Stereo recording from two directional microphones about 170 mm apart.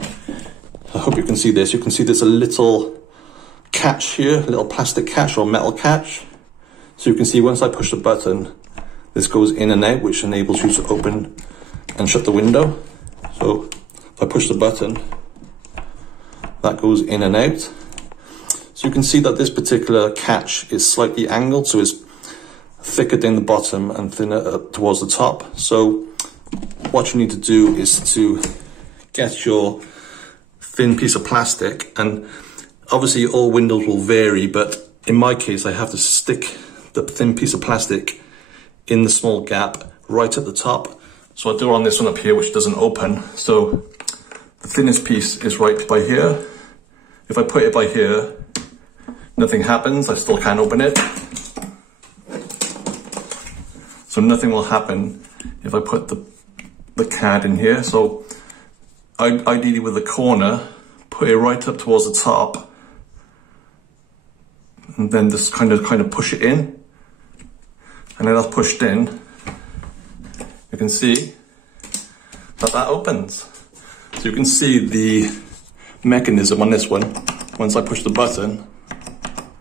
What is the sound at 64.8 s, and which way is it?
Speech, 20° left (ahead or behind).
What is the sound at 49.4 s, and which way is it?
Speech, 10° left (ahead or behind).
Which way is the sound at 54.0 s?
20° left (ahead or behind).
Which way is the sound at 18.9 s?
Centre (ahead or behind).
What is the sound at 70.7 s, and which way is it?
Speech, 10° left (ahead or behind).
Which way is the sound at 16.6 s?
Centre (ahead or behind).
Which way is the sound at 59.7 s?
15° left (ahead or behind).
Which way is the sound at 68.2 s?
15° left (ahead or behind).